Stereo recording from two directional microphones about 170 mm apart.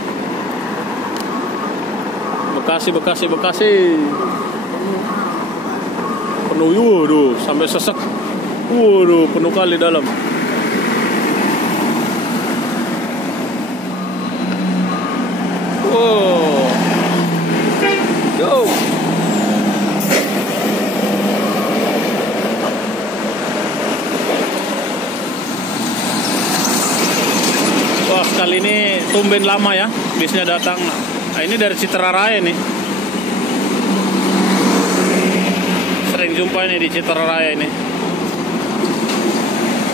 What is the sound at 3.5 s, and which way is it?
Speech, 15° left (ahead or behind).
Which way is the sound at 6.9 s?
30° left (ahead or behind).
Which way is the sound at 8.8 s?
35° left (ahead or behind).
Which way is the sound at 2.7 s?
35° left (ahead or behind).